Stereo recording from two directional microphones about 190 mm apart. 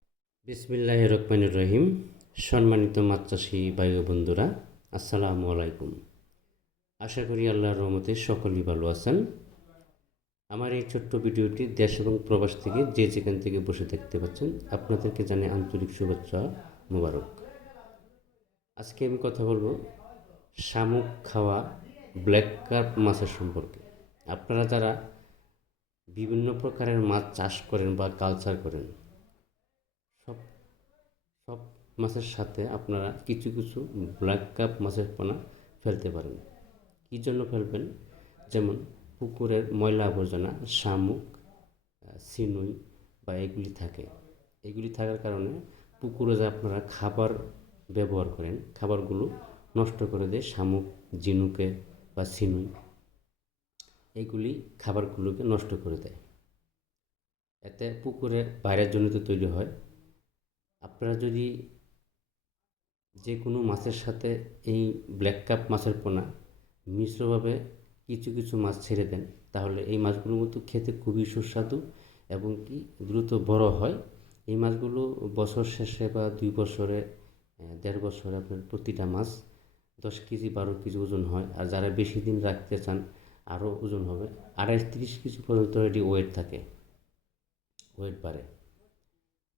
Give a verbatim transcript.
বিসমিল্লাহির রহমানির রহিম। সম্মানিত মাছ চাষি ভাই ও বন্ধুরা, আসসালামু আলাইকুম। আশা করি আল্লাহর রহমতে সকলেই ভালো আছেন। আমার এই ছোট্ট ভিডিওটি দেশ এবং প্রবাস থেকে যে যেখান থেকে বসে দেখতে পাচ্ছেন, আপনাদেরকে জানাই আন্তরিক শুভেচ্ছা মোবারক। আজকে আমি কথা বলবো শামুক খাওয়া ব্ল্যাক কার্প মাছের সম্পর্কে। আপনারা যারা বিভিন্ন প্রকারের মাছ চাষ করেন বা কালচার করেন, সব সব মাছের সাথে আপনারা কিছু কিছু ব্ল্যাক কার্প মাছের পোনা ফেলতে পারেন। কী জন্য ফেলবেন? যেমন পুকুরের ময়লা আবর্জনা, শামুক, সিনুই বা এগুলি থাকে। এগুলি থাকার কারণে পুকুরে যে আপনারা খাবার ব্যবহার করেন, খাবারগুলো নষ্ট করে দেয় শামুক, ঝিনুকে বা সিনুই। এগুলি খাবারগুলোকে নষ্ট করে দেয়। এতে পুকুরের বাইরের জনিত তৈরি হয়। আপনারা যদি যে কোনো মাছের সাথে এই ব্ল্যাক কার্প মাছের পোনা মিশ্রভাবে কিছু কিছু মাছ ছেড়ে দেন, তাহলে এই মাছগুলোর মতো খেতে খুবই সুস্বাদু এবং কি দ্রুত বড় হয়। এই মাছগুলো বছর শেষে বা দুই বছরে দেড় বছরে আপনার প্রতিটা মাছ দশ কেজি বারো কেজি ওজন হয়। আর যারা বেশি দিন রাখতে চান আরও ওজন হবে, আড়াইশ তিরিশ কেজি পর্যন্ত এটি ওয়েট থাকে, ওয়েট বাড়ে।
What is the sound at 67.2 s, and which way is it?
A man's voice, 40° right (ahead or behind).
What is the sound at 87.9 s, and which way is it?
A man's voice, 35° right (ahead or behind).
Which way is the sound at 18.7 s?
40° right (ahead or behind).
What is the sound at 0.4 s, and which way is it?
Speech, 45° right (ahead or behind).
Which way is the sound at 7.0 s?
40° right (ahead or behind).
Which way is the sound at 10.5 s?
40° right (ahead or behind).